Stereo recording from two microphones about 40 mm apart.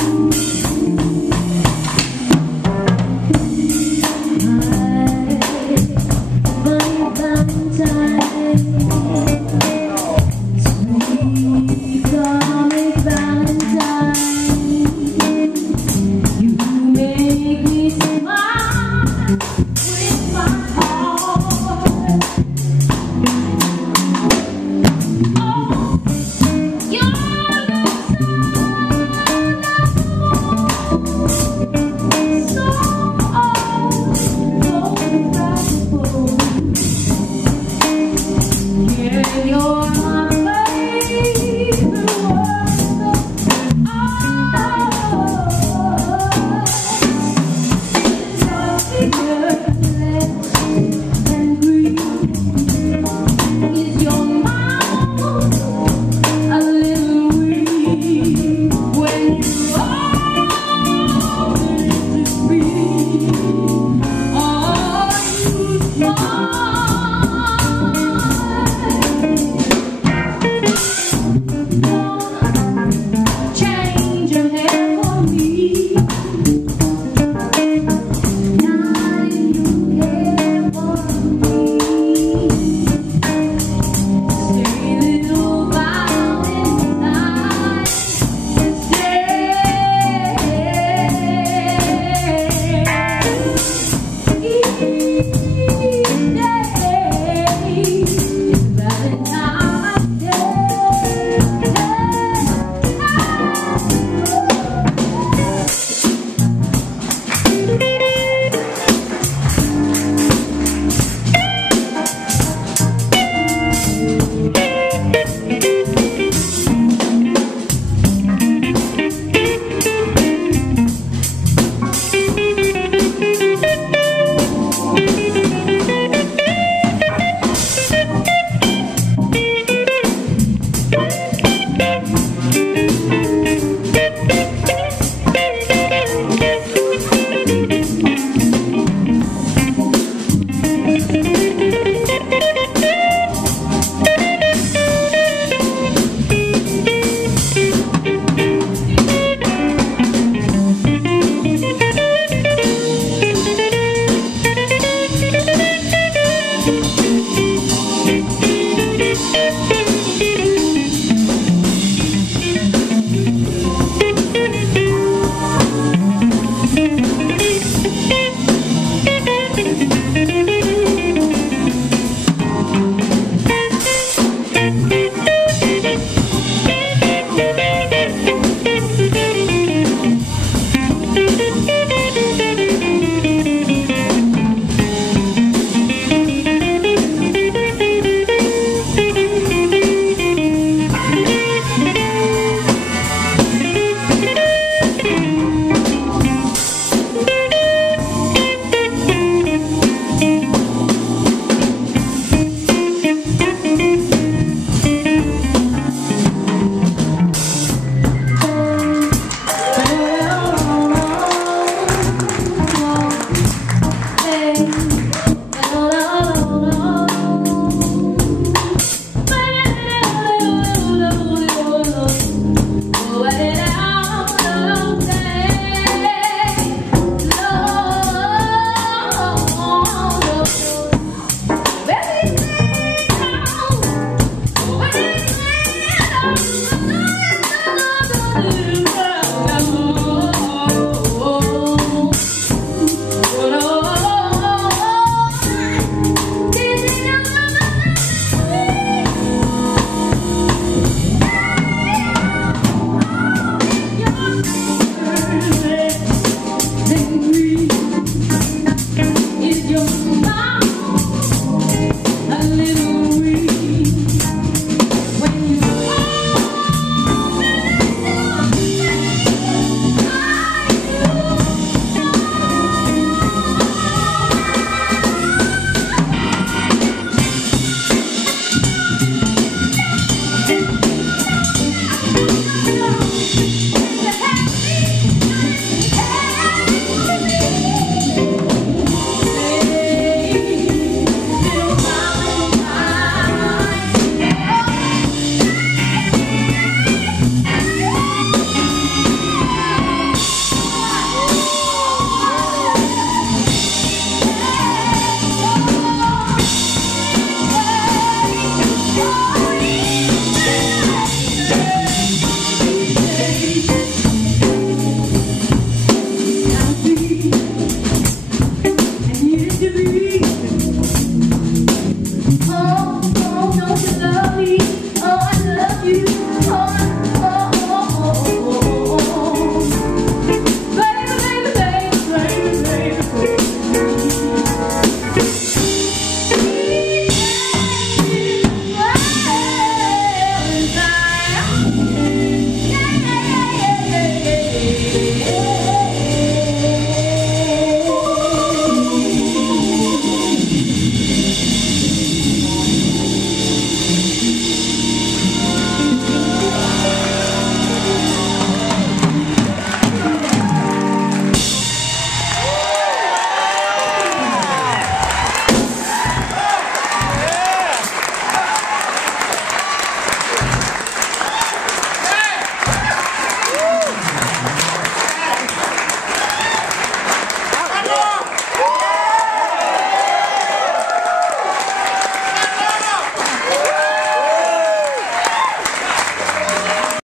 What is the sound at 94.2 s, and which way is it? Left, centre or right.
Music, left.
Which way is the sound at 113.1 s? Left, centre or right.
Centre.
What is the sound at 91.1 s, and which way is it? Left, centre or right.
Music, left.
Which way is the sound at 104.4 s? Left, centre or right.
Left.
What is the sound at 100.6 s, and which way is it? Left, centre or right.
Music, left.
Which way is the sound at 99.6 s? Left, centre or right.
Left.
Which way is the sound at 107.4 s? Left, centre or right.
Left.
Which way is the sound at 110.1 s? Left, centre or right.
Left.